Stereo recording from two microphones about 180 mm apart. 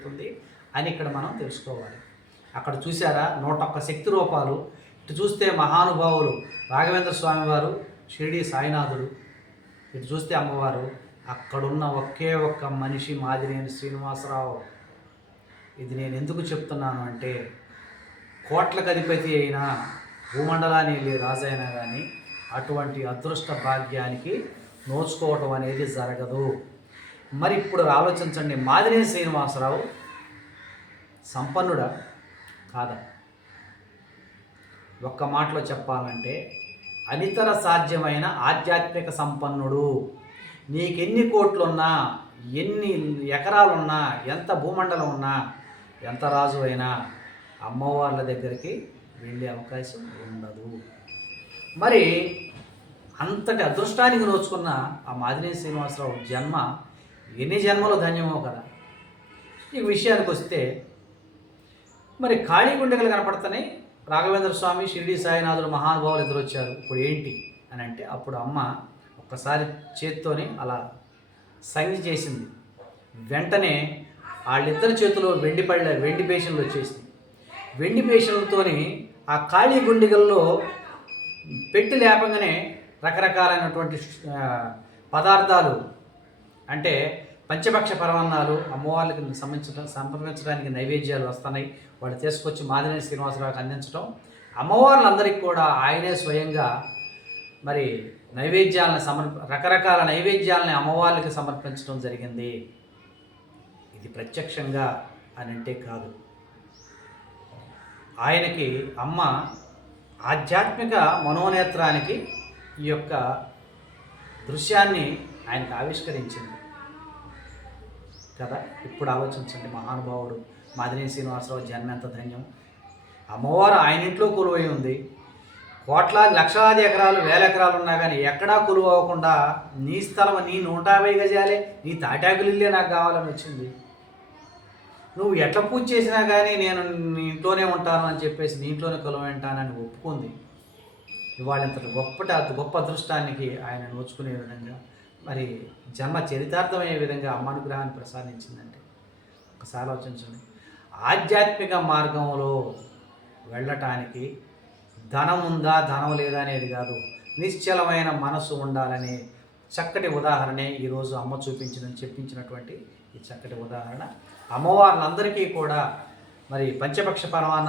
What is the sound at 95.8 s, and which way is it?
Speech, 15° right (ahead or behind).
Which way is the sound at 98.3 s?
15° right (ahead or behind).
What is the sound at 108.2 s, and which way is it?
Speech, 15° right (ahead or behind).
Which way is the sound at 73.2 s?
15° right (ahead or behind).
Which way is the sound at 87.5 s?
15° right (ahead or behind).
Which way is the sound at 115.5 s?
15° right (ahead or behind).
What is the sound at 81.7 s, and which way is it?
Speech, 15° right (ahead or behind).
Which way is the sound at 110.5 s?
15° right (ahead or behind).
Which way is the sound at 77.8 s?
15° right (ahead or behind).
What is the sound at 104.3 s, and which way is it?
Speech, 15° right (ahead or behind).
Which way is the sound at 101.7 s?
15° right (ahead or behind).